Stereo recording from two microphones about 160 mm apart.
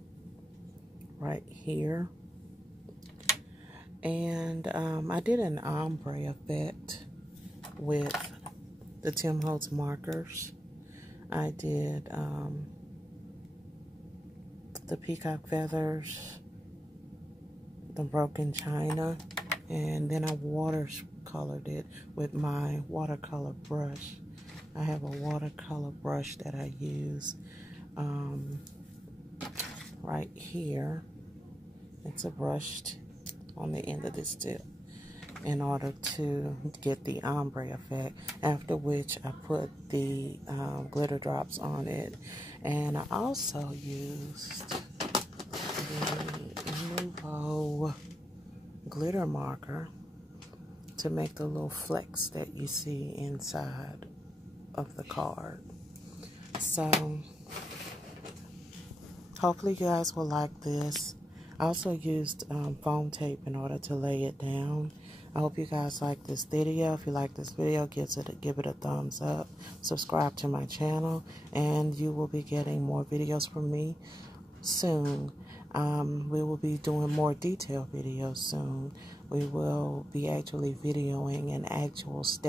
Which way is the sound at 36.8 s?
25° right (ahead or behind).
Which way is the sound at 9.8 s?
20° right (ahead or behind).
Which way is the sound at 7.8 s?
10° right (ahead or behind).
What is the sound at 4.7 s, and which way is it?
Speech, 25° right (ahead or behind).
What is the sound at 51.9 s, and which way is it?
Speech, 5° left (ahead or behind).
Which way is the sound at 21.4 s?
5° right (ahead or behind).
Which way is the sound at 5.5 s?
20° right (ahead or behind).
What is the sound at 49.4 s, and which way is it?
Speech, 15° right (ahead or behind).